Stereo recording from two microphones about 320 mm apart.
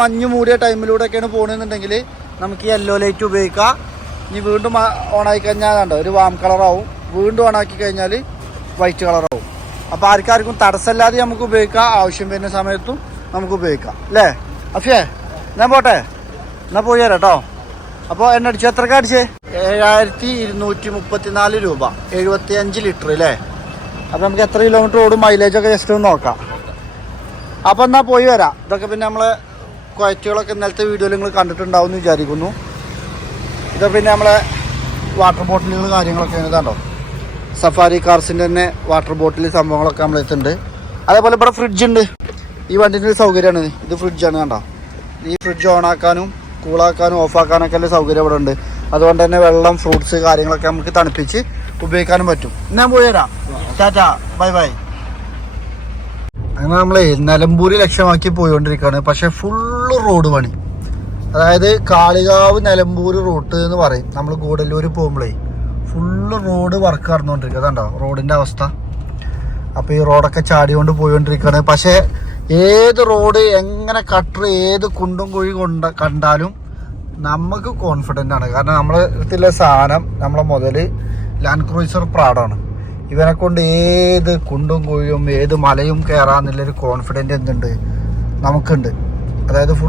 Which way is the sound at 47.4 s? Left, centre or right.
Centre.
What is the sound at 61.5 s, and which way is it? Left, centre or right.
A man's voice, centre.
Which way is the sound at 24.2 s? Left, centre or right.
Centre.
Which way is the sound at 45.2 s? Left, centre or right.
Centre.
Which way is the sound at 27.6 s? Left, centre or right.
Centre.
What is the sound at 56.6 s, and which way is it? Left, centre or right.
Speech, centre.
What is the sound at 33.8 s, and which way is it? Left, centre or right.
A man's voice, centre.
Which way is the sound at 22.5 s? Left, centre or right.
Centre.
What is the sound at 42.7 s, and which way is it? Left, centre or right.
A man's voice, centre.